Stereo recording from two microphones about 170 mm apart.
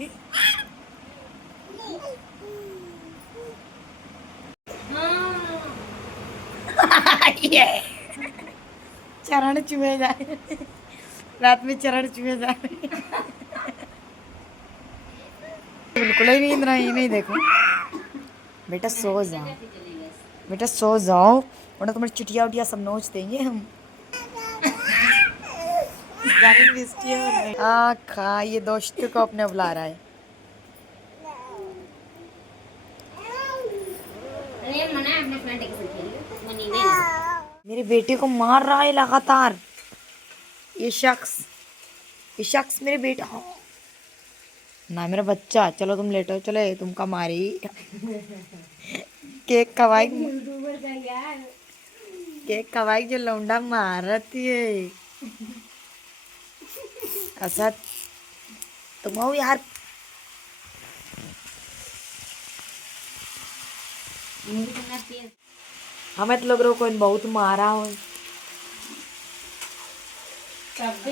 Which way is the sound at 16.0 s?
5° right (ahead or behind).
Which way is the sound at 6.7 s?
5° left (ahead or behind).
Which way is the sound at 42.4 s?
5° right (ahead or behind).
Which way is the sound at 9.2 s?
5° right (ahead or behind).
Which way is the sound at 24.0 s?
25° right (ahead or behind).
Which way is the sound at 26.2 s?
30° right (ahead or behind).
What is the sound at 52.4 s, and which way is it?
A woman's voice, 5° left (ahead or behind).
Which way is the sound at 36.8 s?
15° left (ahead or behind).